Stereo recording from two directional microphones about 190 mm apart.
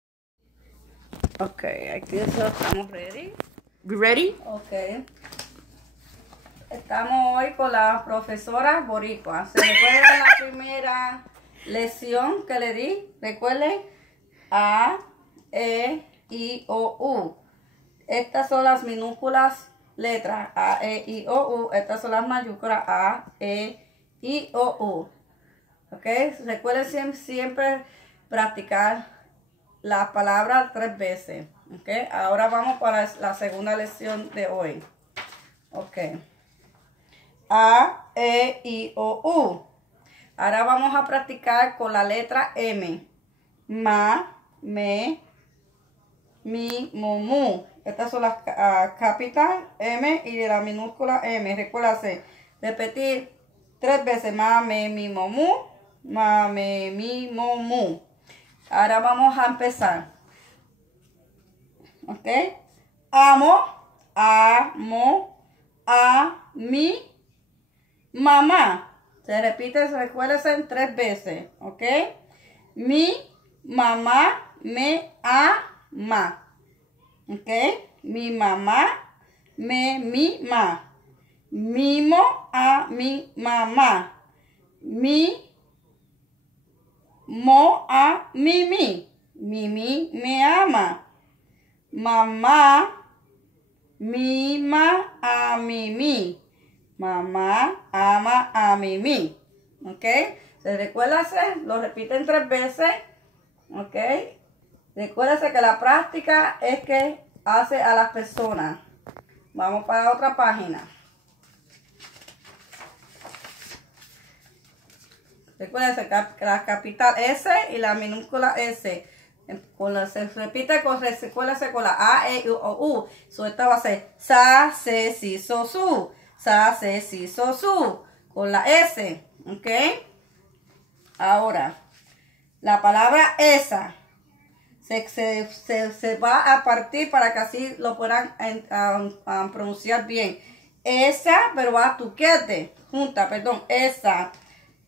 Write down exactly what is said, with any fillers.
Ok, aquí estamos ready. We ready? Ok. Estamos hoy con la profesora boricua. ¿Se recuerda la primera lección que le di? Recuerden. A, E, I, O, U. Estas son las minúsculas letras. A, E, I, O, U. Estas son las mayúsculas. A, E, I, O, U. Ok. Recuerden siempre, siempre practicar la palabra tres veces. Ok. Ahora vamos para la segunda lección de hoy. Ok. A, E, I, O, U. Ahora vamos a practicar con la letra M. Ma, me, mi, mu, mu. Estas son las uh, capital M y de la minúscula M. Recuérdase, repetir tres veces. Ma, me, mi, mu, mu. Ma, me, mi, mu, mu. Ahora vamos a empezar. Ok. Amo, amo, a, mi, mamá. Se repite, recuérdense tres veces. Ok. Mi, mamá, me ama. Ok. Mi mamá, me mima. Mimo a mi mamá. Mi, mo a mimi. Mimi me ama. Mamá, mima a mimi. Mamá ama a mimi. Ok. Se recuérdase, lo repiten tres veces. Ok. Recuérdese que la práctica es que hace a las personas. Vamos para otra página. Recuérdese que la capital S y la minúscula S. Con la, se repite con, recuérdese con la A, E, O, U. So, esta va a ser sa, se, si, so, su. Sa, se, si, so, su. Con la S. Ok. Ahora, la palabra esa se, se, se, se va a partir para que así lo puedan um, um, pronunciar bien. Esa, pero va a tuquete. Junta, perdón. Esa.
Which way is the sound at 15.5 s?
Centre (ahead or behind).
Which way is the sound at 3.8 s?
15° right (ahead or behind).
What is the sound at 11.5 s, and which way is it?
A woman's voice, 5° right (ahead or behind).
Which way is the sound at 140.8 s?
5° left (ahead or behind).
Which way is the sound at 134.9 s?
5° left (ahead or behind).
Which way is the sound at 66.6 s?
5° right (ahead or behind).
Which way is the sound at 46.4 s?
Centre (ahead or behind).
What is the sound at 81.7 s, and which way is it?
A woman's voice, 5° right (ahead or behind).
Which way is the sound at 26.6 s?
Centre (ahead or behind).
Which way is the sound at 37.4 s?
5° right (ahead or behind).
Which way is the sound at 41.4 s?
Centre (ahead or behind).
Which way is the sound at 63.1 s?
5° right (ahead or behind).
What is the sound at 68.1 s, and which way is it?
A woman's voice, 5° right (ahead or behind).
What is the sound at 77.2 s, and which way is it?
A woman's voice, 5° right (ahead or behind).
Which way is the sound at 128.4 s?
10° left (ahead or behind).